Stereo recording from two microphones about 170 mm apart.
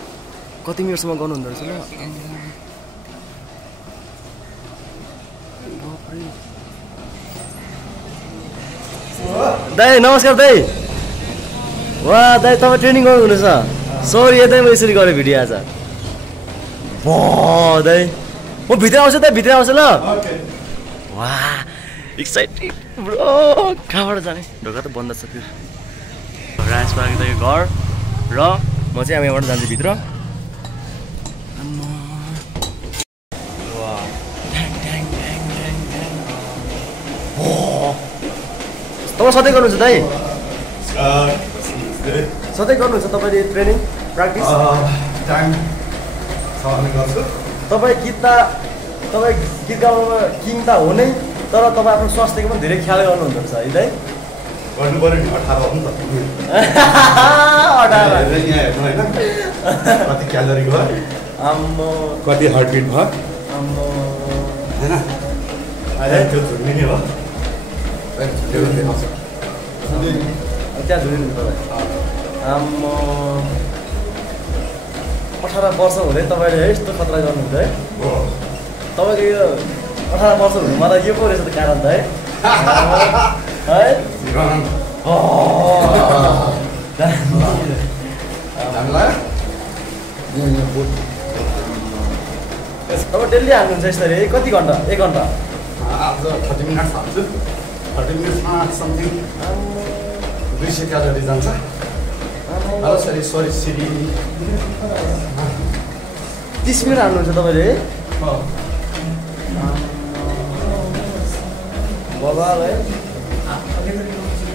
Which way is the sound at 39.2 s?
10° left (ahead or behind).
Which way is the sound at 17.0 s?
20° left (ahead or behind).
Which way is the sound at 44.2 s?
5° right (ahead or behind).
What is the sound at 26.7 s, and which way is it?
Speech, centre (ahead or behind).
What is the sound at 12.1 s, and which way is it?
A man's voice, 10° left (ahead or behind).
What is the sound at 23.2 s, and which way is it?
Speech, 10° left (ahead or behind).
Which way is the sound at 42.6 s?
5° left (ahead or behind).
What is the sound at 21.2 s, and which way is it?
A man's voice, 10° left (ahead or behind).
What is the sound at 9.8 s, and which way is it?
A man's voice, 10° left (ahead or behind).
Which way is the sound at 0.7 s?
20° left (ahead or behind).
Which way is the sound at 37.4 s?
5° left (ahead or behind).